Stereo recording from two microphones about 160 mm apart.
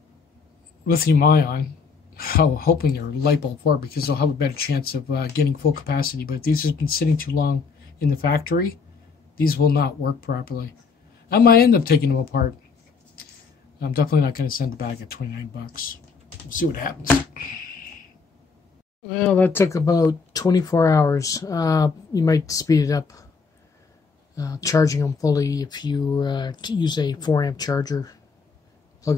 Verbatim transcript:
lithium ion, oh, hoping they're light bulb forward because they'll have a better chance of uh, getting full capacity. But if these have been sitting too long in the factory, these will not work properly. I might end up taking them apart. I'm definitely not going to send the bag at twenty-nine bucks. We'll see what happens. Well, that took about twenty-four hours. Uh, you might speed it up uh, charging them fully if you uh, use a four amp charger.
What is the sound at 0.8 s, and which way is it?
Speech, 70° left (ahead or behind).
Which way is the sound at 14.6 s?
70° left (ahead or behind).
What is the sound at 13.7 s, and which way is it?
Speech, 70° left (ahead or behind).